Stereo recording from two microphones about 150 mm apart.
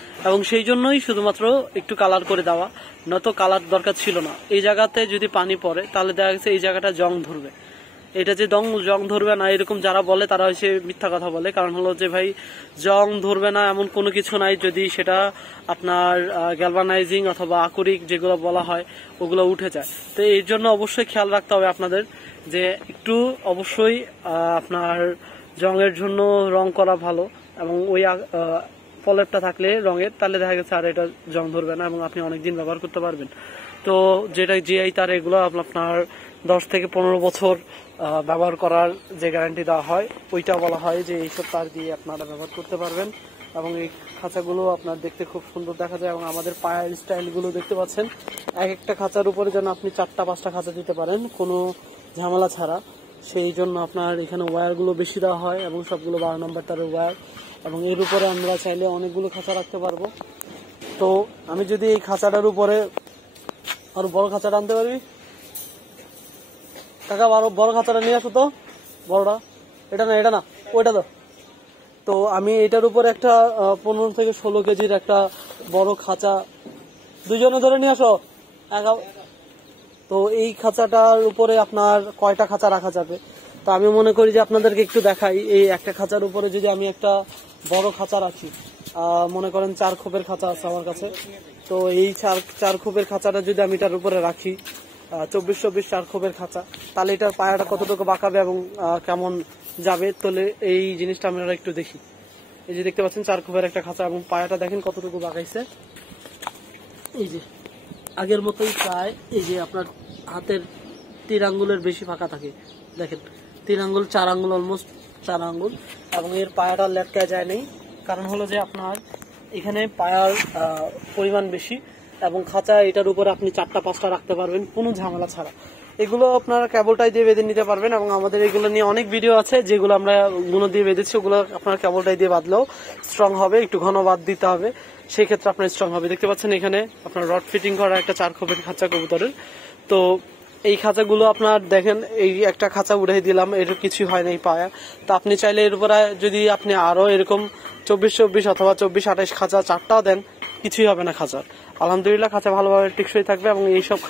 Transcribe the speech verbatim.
এবং সেই জন্যই শুধুমাত্র একটু কালার করে দেওয়া, নয়তো কালার দরকার ছিল না। এই জায়গাতে যদি পানি পড়ে তাহলে দেখা গেছে এই জায়গাটা জং ধরবে। এটা যে জং জং ধরবে না এরকম যারা বলে তারা হচ্ছে মিথ্যা কথা বলে। কারণ হলো যে ভাই জং ধরবে না এমন কোনো কিছু নাই, যদি সেটা আপনার গ্যালভানাইজিং অথবা আকরিক যেগুলো বলা হয় ওগুলো উঠে যায়। তো এই জন্য অবশ্যই খেয়াল রাখতে হবে আপনাদের যে একটু অবশ্যই আপনার জংয়ের জন্য রং করা ভালো, এবং ওই প্রলেপটা থাকলে রঙের তাহলে দেখা গেছে আর এটা জং ধরবে না এবং আপনি অনেকদিন ব্যবহার করতে পারবেন। তো যেটা জিআই তার এগুলো আপনার দশ থেকে পনেরো বছর ব্যবহার করার যে গ্যারান্টি দেওয়া হয় ওইটা বলা হয় যে এইসব তার দিয়ে আপনারা ব্যবহার করতে পারবেন। এবং এই খাঁচাগুলো আপনার দেখতে খুব সুন্দর দেখা যায়, এবং আমাদের পায়ের স্টাইলগুলো দেখতে পাচ্ছেন এক একটা খাঁচার উপরে যেন আপনি চারটা পাঁচটা খাঁচা দিতে পারেন কোনো ঝামেলা ছাড়া। সেই জন্য আপনার এখানে ওয়্যারগুলো বেশি দেওয়া হয় এবং সবগুলো বারো নম্বর তারের ওয়্যার, এবং এর উপরে আমরা চাইলে অনেকগুলো খাঁচা রাখতে পারবো। তো আমি যদি এই খাঁচাটার উপরে আরো বড় খাঁচাটা আনতে পারি, কাকা আরো বড় খাঁচাটা নিয়ে আসো তো, বড়টা এটা না এটা না ওইটা তো। তো আমি এটার উপরে একটা পনেরো থেকে ষোলো কেজির একটা বড় খাঁচা দুইজনে ধরে নিয়ে আসো। তো এই খাঁচাটার উপরে আপনার কয়টা খাঁচা রাখা যাবে, তো আমি মনে করি যে আপনাদেরকে একটু দেখাই। এই একটা খাঁচার উপরে যদি আমি একটা বড় খাঁচা রাখি, মনে করেন চার খোপের খাঁচা আছে আমার কাছে, তো এই চার চার খোপের খাঁচাটা যদি আমি এটার উপরে রাখি, চব্বিশ চব্বিশ চার খোপের খাঁচা, তাহলে এটার পায়াটা কতটুকু বাঁকাবে এবং কেমন যাবে, তাহলে এই জিনিসটা আমরা একটু দেখি। এই যে দেখতে পাচ্ছেন চার খোপের একটা খাঁচা এবং পায়াটা দেখেন কতটুকু বাঁকাইছে। এই যে আগের মতোই প্রায়, এই যে আপনার হাতের তিন আঙ্গুলের বেশি ফাঁকা থাকে, দেখেন তিন আঙ্গুল চার আঙ্গুল অলমোস্ট চার আঙ্গুল, এবং এর পায়াটা লেটকায় যায় নেই। কারণ হলো যে আপনার এখানে পায়ার পরিমাণ বেশি এবং খাঁচা এটার উপরে আপনি চারটা পাঁচটা রাখতে পারবেন কোনো ঝামেলা ছাড়া। এগুলো আপনারা কেবলটাই দিয়ে বেঁধে নিতে পারবেন, এবং আমাদের এগুলো নিয়ে অনেক ভিডিও আছে যেগুলো আমরা গুঁড়ো দিয়ে বেঁধেছি, ওগুলো আপনার কেবলটাই দিয়ে বাঁধলেও স্ট্রং হবে, একটু ঘন বাঁধ দিতে হবে, সেই ক্ষেত্রে আপনার স্ট্রং হবে। দেখতে পাচ্ছেন এখানে আপনার রড ফিটিং করা একটা চার খোপের খাঁচা কবুতরের। তো এই খাঁচাগুলো আপনার দেখেন এই একটা খাঁচা উড়াই দিলাম, এর কিছু হয় না এই পায়া। তো আপনি চাইলে এর উপরে যদি আপনি আরো এরকম চব্বিশ চব্বিশ অথবা চব্বিশ আঠাইশ খাঁচা চারটাও দেন, কিছুই হবে না খাঁচার। আলহামদুলিল্লাহ খাঁচা ভালোভাবে টিকসই থাকবে এবং এইসব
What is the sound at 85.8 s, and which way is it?
A man's voice, 20° right (ahead or behind).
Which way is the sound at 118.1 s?
Centre (ahead or behind).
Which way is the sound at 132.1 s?
Centre (ahead or behind).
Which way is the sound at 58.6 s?
60° right (ahead or behind).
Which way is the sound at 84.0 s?
5° right (ahead or behind).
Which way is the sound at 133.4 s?
5° right (ahead or behind).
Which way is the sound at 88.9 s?
25° right (ahead or behind).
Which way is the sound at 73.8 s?
35° right (ahead or behind).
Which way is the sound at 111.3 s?
5° right (ahead or behind).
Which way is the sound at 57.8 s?
40° right (ahead or behind).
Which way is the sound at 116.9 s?
20° right (ahead or behind).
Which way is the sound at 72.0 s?
15° right (ahead or behind).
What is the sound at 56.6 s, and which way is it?
Speech, 25° right (ahead or behind).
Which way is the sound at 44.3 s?
20° right (ahead or behind).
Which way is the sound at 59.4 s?
40° right (ahead or behind).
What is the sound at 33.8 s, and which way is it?
Speech, 5° left (ahead or behind).